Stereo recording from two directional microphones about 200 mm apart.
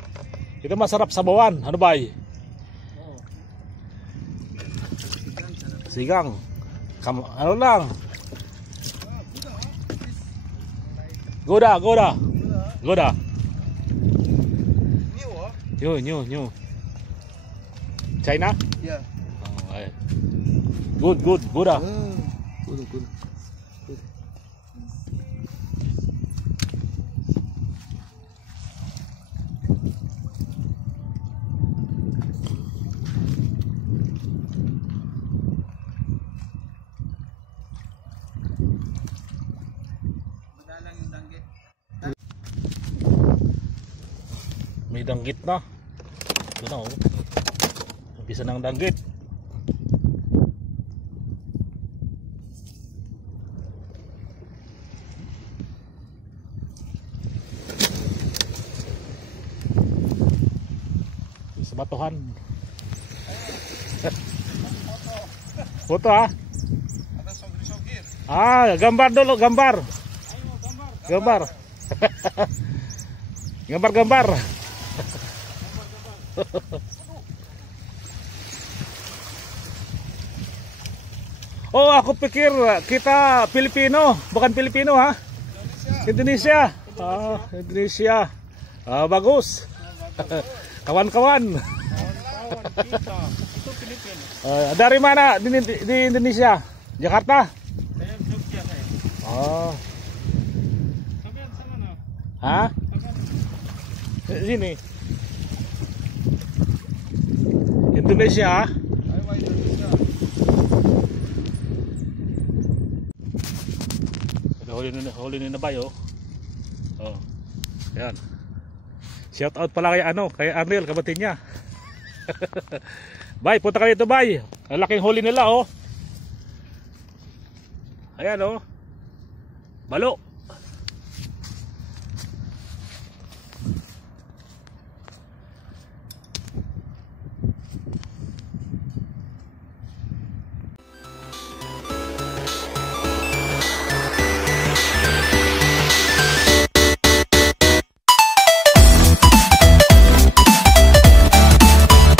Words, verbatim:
Itu mah sarap sabawan, ano bay? Sigang. Kam ano lang? Goda, goda. Goda. New, new, new. China? Yeah. Oh, ay. Good, good, goda. Oh, good, good. Good. May danggit na. Ito na oh. Umpisa ng danggit. Sa batuhan. Foto ha? Ah, gambar dulu, gambar. Gambar. Gambar-gambar. Oh, aku pikir kita Filipino, bukan Filipino ha? Indonesia. Indonesia. Ah, Indonesia. Ah, bagus. Kawan-kawan. Itu Filipino. Uh, dari mana di, di Indonesia? Jakarta? Saya Jogja saya. Oh. Sampai sama mana? Hah? Sini. Indonesia. Ayo Indonesia. Ada huli na huli na ba yo? Oh. Yan. Shout out pala kay ano, kay Arnel, kabatin niya. Bay, punta ka dito, bay. Ang laking huli nila, oh. Ayan, oh. Balo.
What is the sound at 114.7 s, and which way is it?
Speech, 5° right (ahead or behind).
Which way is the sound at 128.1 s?
10° right (ahead or behind).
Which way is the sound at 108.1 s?
5° left (ahead or behind).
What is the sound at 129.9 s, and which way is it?
Speech, 10° right (ahead or behind).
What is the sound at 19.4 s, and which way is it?
Music, centre (ahead or behind).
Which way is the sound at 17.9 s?
5° left (ahead or behind).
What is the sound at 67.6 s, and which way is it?
Speech, 10° left (ahead or behind).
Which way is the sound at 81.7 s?
10° left (ahead or behind).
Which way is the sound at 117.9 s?
15° right (ahead or behind).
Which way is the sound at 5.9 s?
10° left (ahead or behind).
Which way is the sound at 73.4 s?
5° left (ahead or behind).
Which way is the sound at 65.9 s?
10° left (ahead or behind).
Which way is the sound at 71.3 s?
10° left (ahead or behind).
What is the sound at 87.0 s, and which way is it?
Speech, 5° left (ahead or behind).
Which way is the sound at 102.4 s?
20° left (ahead or behind).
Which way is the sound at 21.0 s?
20° left (ahead or behind).